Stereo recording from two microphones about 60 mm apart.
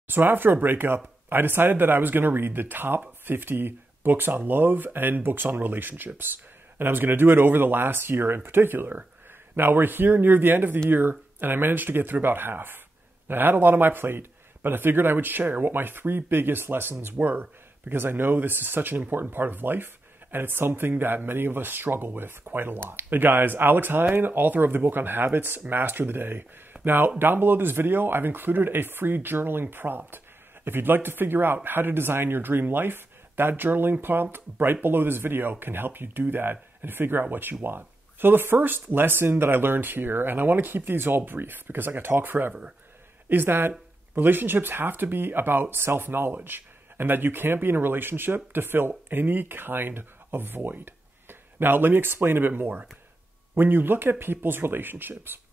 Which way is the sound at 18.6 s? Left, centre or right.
Right.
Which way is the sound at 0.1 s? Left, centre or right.
Right.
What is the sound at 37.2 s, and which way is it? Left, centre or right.
Speech, right.